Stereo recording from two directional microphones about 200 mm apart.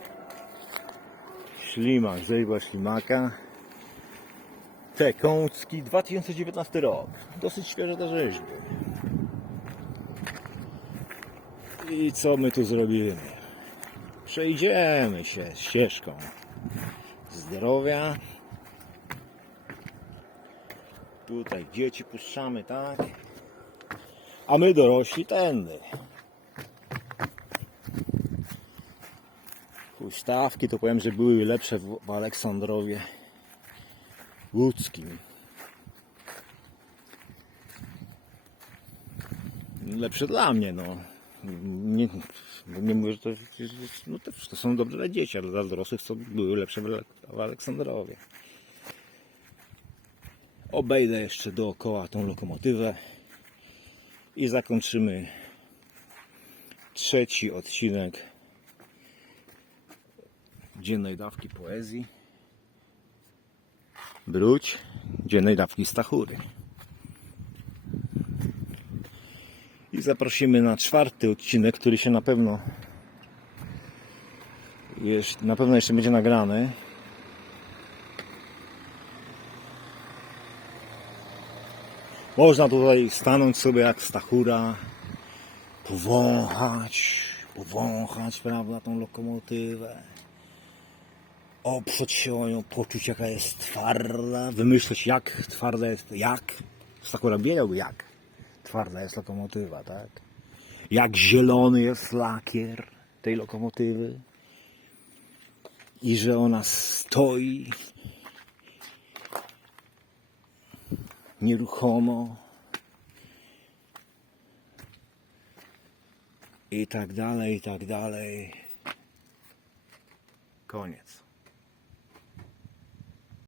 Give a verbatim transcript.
Ślimak, zejba ślimaka. Te kącki, dwa tysiące dziewiętnasty rok. Dosyć świeże te rzeźby. I co my tu zrobimy? Przejdziemy się ścieżką zdrowia. Tutaj dzieci puszczamy, tak? A my dorośli tędy. Huśtawki to powiem, że były lepsze w Aleksandrowie Łódzkim. Lepsze dla mnie, no. Nie, nie mówię, że to, no to, to są dobre dla dzieci, ale dla dorosłych to były lepsze w Aleksandrowie. Obejdę jeszcze dookoła tą lokomotywę i zakończymy trzeci odcinek dziennej dawki poezji. Bródź dziennej dawki Stachury. I zaprosimy na czwarty odcinek, który się na pewno jeszcze, na pewno jeszcze będzie nagrany. Można tutaj stanąć sobie jak Stachura, powąchać, powąchać, prawda, tą lokomotywę. Oprzeć się o nią, poczuć jaka jest twarda, wymyśleć jak twarda jest, jak. Stachura wiedział jak twarda jest lokomotywa, tak? Jak zielony jest lakier tej lokomotywy i że ona stoi nieruchomo i tak dalej, i tak dalej. Koniec.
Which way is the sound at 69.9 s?
40° left (ahead or behind).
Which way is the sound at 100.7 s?
35° left (ahead or behind).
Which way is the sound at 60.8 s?
35° left (ahead or behind).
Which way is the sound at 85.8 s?
30° left (ahead or behind).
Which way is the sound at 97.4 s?
20° left (ahead or behind).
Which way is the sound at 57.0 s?
30° left (ahead or behind).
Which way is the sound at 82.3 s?
30° left (ahead or behind).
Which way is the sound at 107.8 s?
25° left (ahead or behind).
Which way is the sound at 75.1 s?
30° left (ahead or behind).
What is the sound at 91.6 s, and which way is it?
Speech, 40° left (ahead or behind).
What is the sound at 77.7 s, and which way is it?
Vehicle, 55° right (ahead or behind).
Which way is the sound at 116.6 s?
40° left (ahead or behind).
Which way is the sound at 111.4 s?
20° left (ahead or behind).